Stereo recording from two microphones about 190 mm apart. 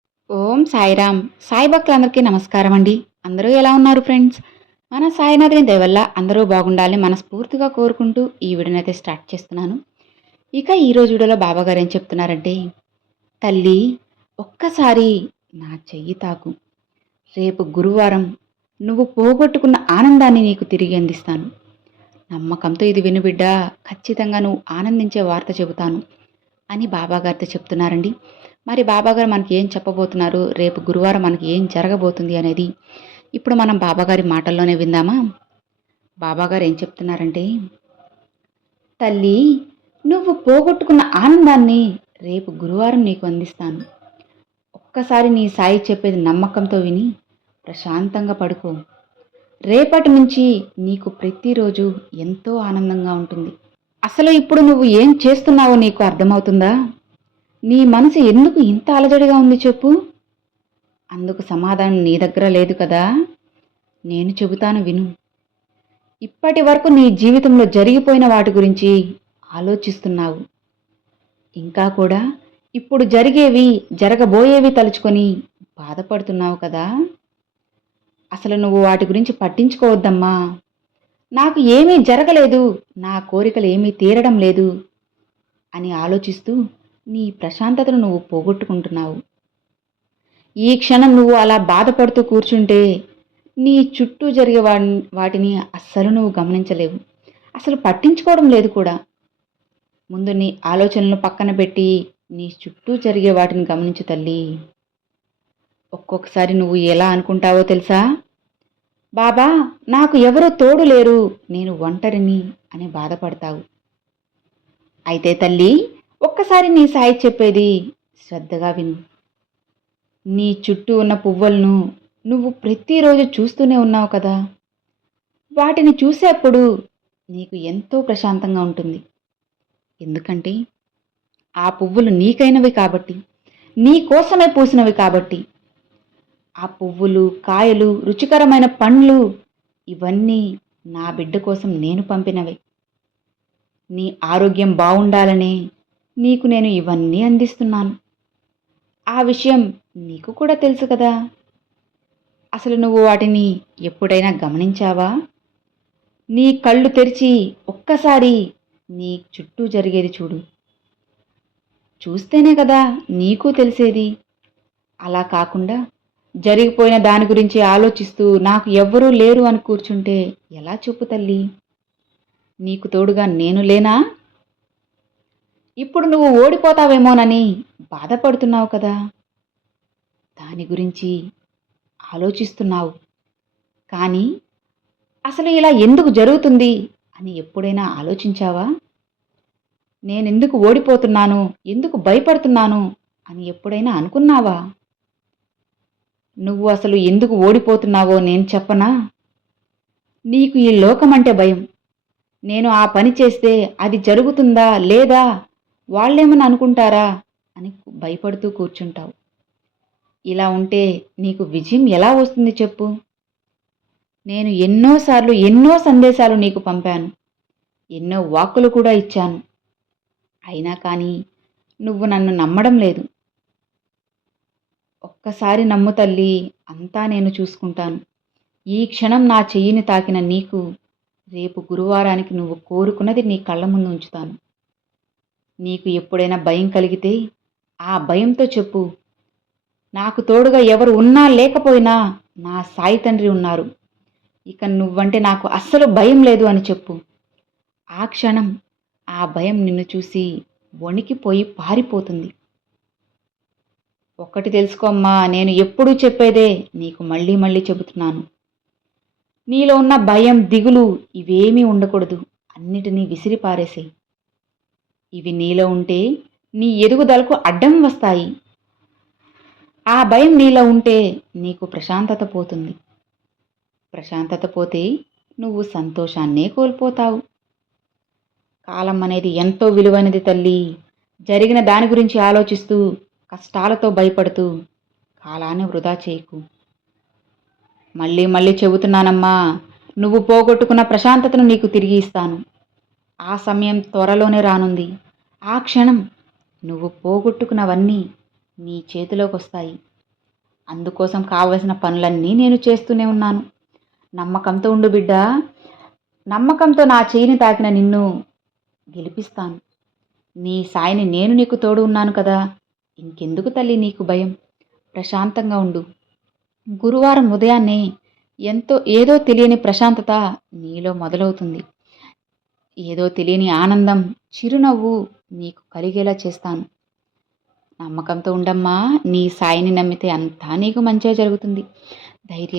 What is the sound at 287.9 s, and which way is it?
Speech, 35° right (ahead or behind).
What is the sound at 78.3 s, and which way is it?
Speech, 40° right (ahead or behind).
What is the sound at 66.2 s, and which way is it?
Speech, 45° right (ahead or behind).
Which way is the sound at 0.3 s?
40° right (ahead or behind).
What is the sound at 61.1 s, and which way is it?
Speech, 40° right (ahead or behind).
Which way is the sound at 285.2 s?
35° right (ahead or behind).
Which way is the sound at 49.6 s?
45° right (ahead or behind).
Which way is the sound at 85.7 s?
40° right (ahead or behind).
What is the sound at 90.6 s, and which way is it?
Speech, 40° right (ahead or behind).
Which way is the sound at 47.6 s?
45° right (ahead or behind).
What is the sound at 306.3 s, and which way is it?
Speech, 20° right (ahead or behind).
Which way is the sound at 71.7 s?
40° right (ahead or behind).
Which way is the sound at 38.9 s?
45° right (ahead or behind).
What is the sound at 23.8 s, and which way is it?
Speech, 40° right (ahead or behind).